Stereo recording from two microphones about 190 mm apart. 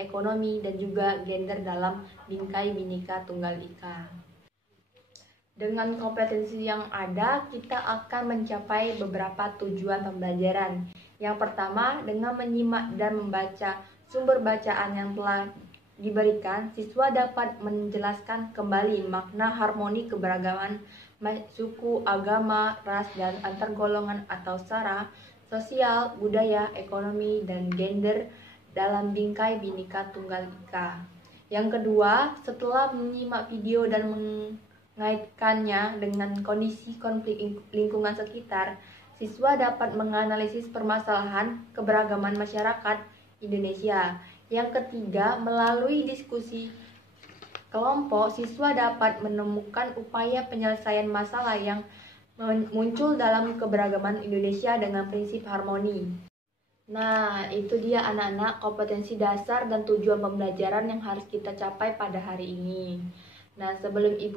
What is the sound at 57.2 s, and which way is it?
A woman's voice, 10° right (ahead or behind).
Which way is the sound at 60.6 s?
10° right (ahead or behind).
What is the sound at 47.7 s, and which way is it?
A woman's voice, 15° right (ahead or behind).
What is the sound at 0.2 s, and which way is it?
A woman's voice, 20° right (ahead or behind).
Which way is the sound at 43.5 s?
15° right (ahead or behind).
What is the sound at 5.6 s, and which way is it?
A woman's voice, 15° right (ahead or behind).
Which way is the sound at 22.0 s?
15° right (ahead or behind).